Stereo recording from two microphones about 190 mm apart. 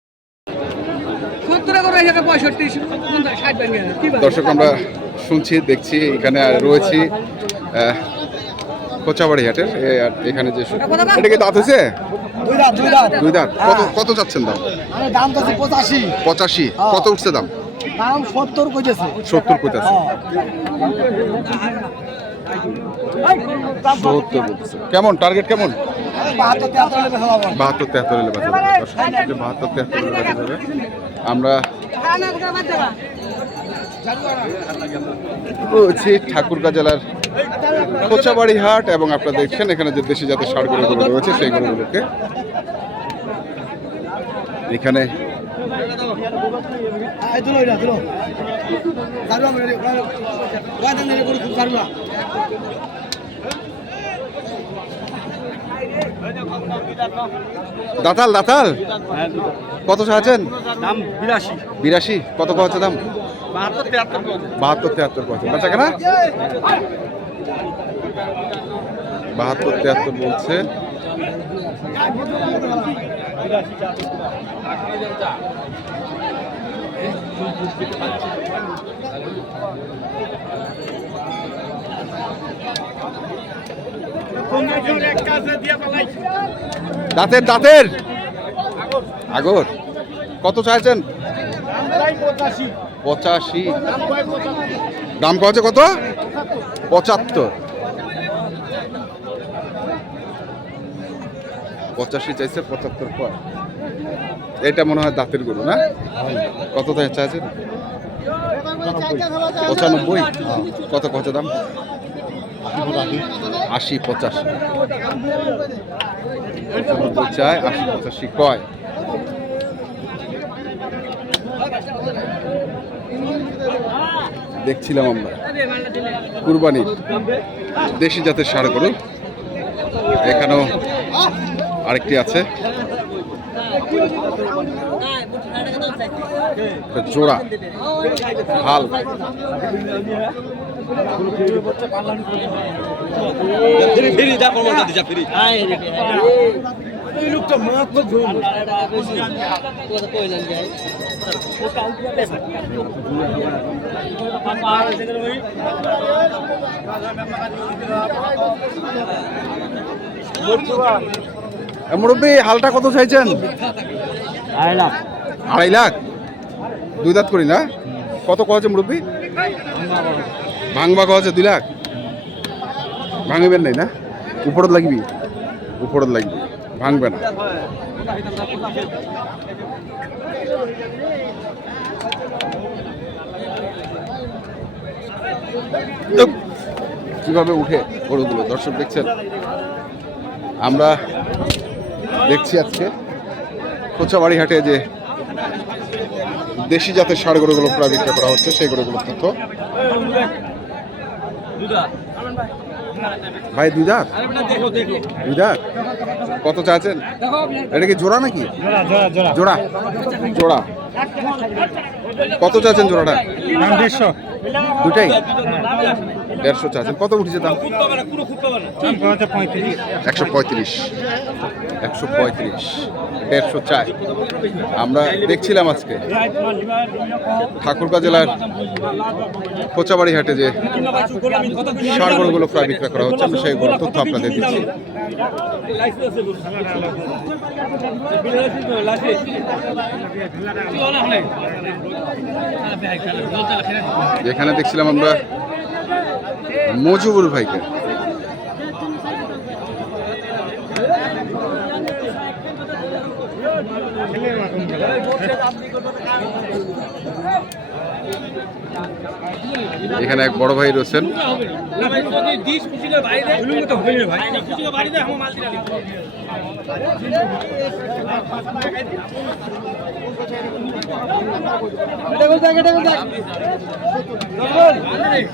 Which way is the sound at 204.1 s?
65° left (ahead or behind).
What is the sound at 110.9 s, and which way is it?
A man's voice, centre (ahead or behind).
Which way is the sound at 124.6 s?
10° left (ahead or behind).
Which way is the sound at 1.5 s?
60° right (ahead or behind).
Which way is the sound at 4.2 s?
Centre (ahead or behind).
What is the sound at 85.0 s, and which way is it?
Speech, 60° left (ahead or behind).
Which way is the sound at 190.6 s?
Centre (ahead or behind).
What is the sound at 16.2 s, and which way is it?
Speech, centre (ahead or behind).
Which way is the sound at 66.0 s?
15° left (ahead or behind).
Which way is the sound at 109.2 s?
15° left (ahead or behind).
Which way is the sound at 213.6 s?
60° right (ahead or behind).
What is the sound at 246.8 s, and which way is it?
A man's voice, centre (ahead or behind).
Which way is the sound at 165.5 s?
Centre (ahead or behind).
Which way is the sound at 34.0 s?
50° left (ahead or behind).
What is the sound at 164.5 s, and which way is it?
A man's voice, 15° right (ahead or behind).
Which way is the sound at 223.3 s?
Centre (ahead or behind).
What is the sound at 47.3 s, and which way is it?
Speech, 50° left (ahead or behind).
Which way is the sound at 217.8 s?
60° left (ahead or behind).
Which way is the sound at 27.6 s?
Centre (ahead or behind).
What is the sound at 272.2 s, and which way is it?
A man's voice, 50° right (ahead or behind).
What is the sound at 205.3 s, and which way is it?
A man's voice, 15° right (ahead or behind).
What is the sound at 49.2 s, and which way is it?
Speech, 60° left (ahead or behind).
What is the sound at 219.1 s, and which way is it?
Speech, 40° right (ahead or behind).